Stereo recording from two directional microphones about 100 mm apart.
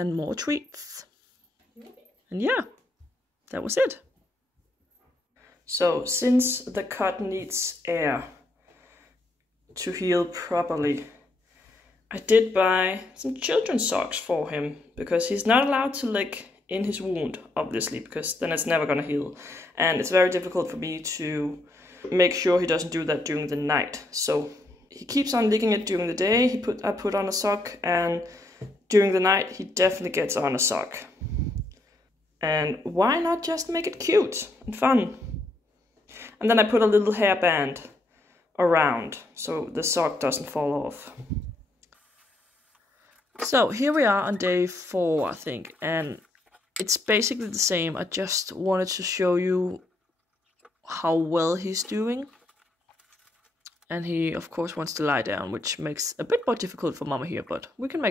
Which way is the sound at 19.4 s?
25° right (ahead or behind).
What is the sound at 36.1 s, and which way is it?
Speech, 25° right (ahead or behind).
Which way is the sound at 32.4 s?
40° right (ahead or behind).